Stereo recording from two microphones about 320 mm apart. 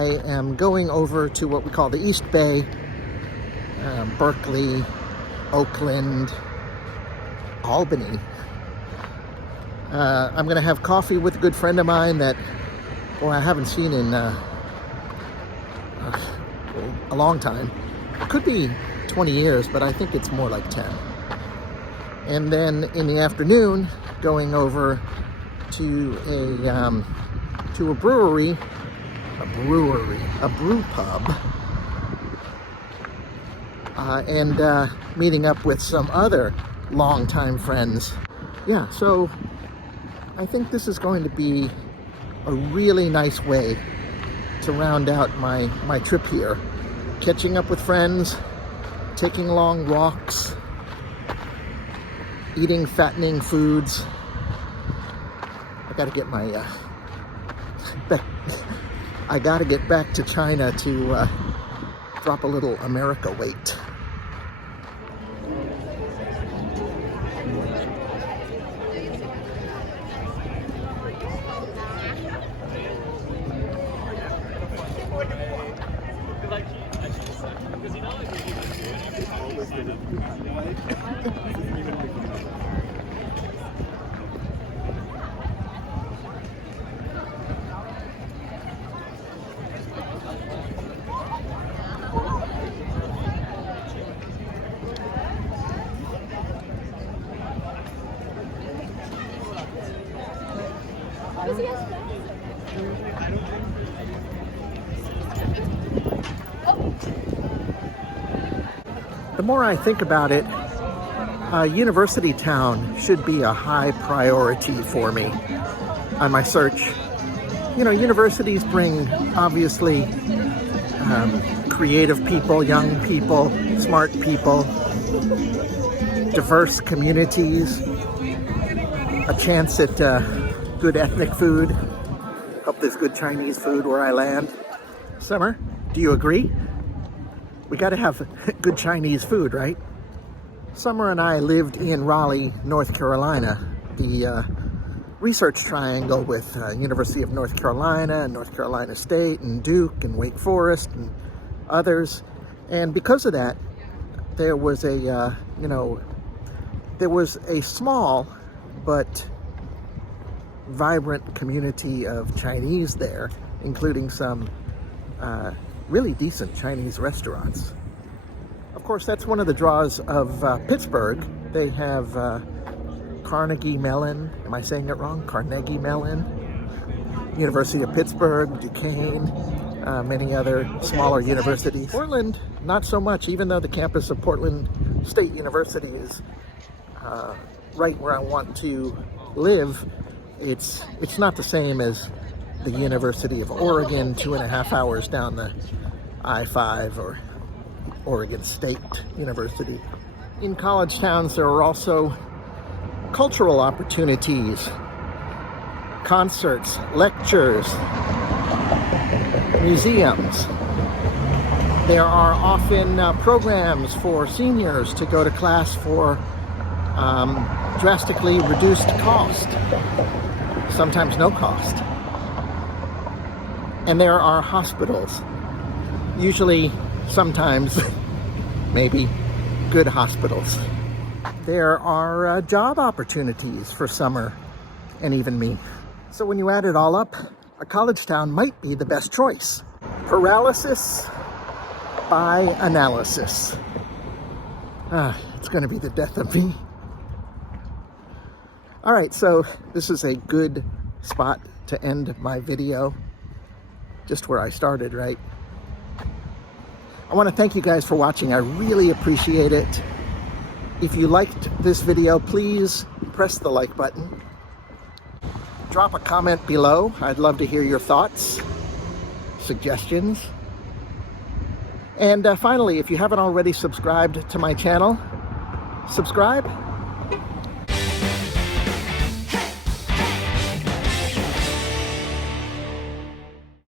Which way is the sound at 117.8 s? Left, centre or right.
Centre.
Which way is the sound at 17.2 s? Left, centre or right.
Centre.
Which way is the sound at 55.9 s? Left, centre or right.
Centre.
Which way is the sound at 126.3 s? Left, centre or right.
Centre.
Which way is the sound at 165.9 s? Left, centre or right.
Centre.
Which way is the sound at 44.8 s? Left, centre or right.
Centre.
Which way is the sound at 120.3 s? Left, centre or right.
Right.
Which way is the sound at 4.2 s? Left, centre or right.
Centre.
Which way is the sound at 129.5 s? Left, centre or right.
Centre.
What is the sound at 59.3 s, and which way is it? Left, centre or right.
Speech, centre.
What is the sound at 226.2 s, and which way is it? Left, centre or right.
Speech, centre.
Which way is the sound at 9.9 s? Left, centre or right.
Centre.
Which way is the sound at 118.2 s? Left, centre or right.
Centre.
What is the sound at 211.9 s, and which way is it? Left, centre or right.
Speech, centre.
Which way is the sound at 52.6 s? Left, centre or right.
Centre.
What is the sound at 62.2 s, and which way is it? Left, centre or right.
Speech, centre.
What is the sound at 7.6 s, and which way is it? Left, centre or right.
Speech, centre.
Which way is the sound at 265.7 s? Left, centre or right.
Centre.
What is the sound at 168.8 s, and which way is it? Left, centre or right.
Speech, centre.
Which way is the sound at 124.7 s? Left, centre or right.
Right.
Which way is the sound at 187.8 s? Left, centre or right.
Centre.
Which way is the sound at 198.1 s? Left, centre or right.
Centre.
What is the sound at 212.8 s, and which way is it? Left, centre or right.
Speech, centre.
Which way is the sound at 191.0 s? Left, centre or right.
Centre.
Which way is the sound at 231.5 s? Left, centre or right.
Centre.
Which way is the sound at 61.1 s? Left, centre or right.
Centre.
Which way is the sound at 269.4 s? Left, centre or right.
Centre.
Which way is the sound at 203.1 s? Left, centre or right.
Centre.